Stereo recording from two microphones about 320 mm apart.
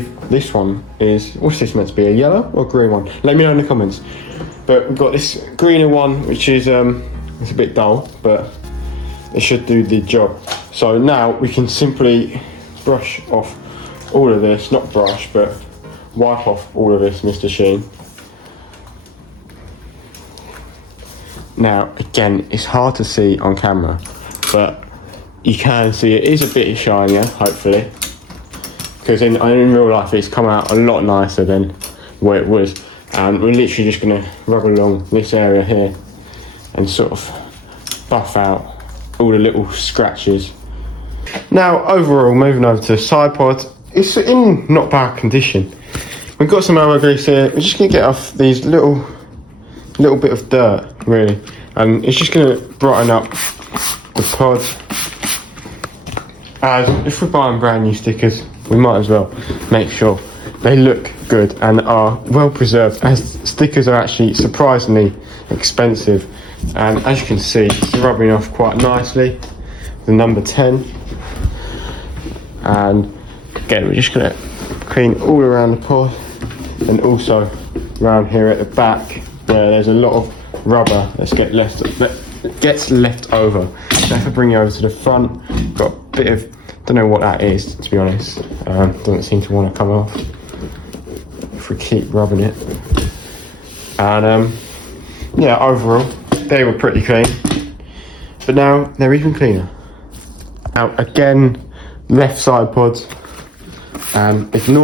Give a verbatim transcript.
This one is, what's this meant to be, a yellow or green one? Let me know in the comments. But we've got this greener one, which is, um, it's a bit dull, but it should do the job. So now we can simply brush off all of this, not brush, but wipe off all of this, Mister Sheen. Now, again, it's hard to see on camera, but you can see it is a bit shinier, hopefully. Because in, in real life, it's come out a lot nicer than where it was. And we're literally just going to rub along this area here and sort of buff out all the little scratches. Now, overall, moving over to the side pod, it's in not bad condition. We've got some elbow grease here. We're just going to get off these little, little bit of dirt, really. And it's just going to brighten up the pod. As if we're buying brand new stickers, we might as well make sure they look good and are well preserved, as stickers are actually surprisingly expensive. And as you can see, it's rubbing off quite nicely, the number ten. And again, we're just going to clean all around the pod and also around here at the back where there's a lot of rubber that's get left, that gets left over. So if I bring you over to the front, got a bit of, don't know what that is, to be honest. Um, doesn't seem to want to come off if we keep rubbing it. And um, yeah, overall, they were pretty clean. But now they're even cleaner. Out again, left side pods. Um, ignore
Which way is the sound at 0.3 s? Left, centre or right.
Left.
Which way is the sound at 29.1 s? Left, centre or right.
Centre.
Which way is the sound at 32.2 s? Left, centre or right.
Centre.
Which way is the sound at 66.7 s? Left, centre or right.
Centre.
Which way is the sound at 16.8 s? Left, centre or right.
Left.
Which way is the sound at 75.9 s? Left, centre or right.
Centre.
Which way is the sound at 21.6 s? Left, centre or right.
Centre.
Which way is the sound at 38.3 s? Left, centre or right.
Centre.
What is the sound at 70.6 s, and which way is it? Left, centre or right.
Speech, centre.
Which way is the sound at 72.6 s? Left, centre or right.
Centre.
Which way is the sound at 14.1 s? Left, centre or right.
Left.